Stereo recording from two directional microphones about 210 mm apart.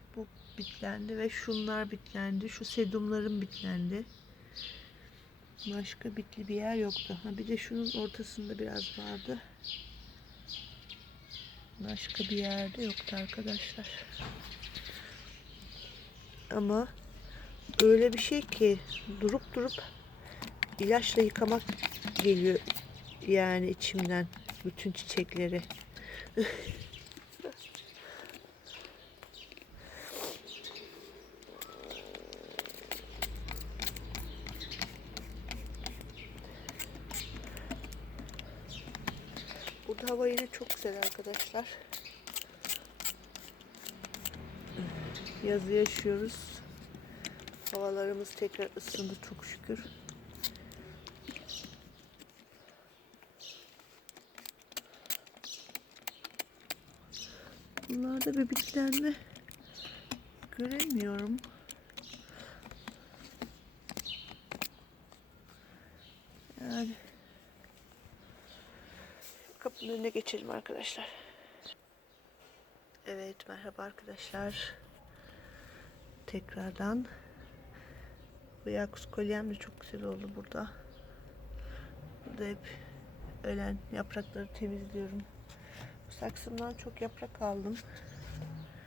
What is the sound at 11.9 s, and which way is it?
Speech, 5° right (ahead or behind).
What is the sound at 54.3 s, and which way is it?
Keys jangling, centre (ahead or behind).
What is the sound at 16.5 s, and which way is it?
Speech, 10° left (ahead or behind).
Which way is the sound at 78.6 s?
Centre (ahead or behind).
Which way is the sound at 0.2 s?
5° right (ahead or behind).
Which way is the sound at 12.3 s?
25° right (ahead or behind).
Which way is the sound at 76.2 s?
Centre (ahead or behind).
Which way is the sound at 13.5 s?
5° right (ahead or behind).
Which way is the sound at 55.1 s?
5° right (ahead or behind).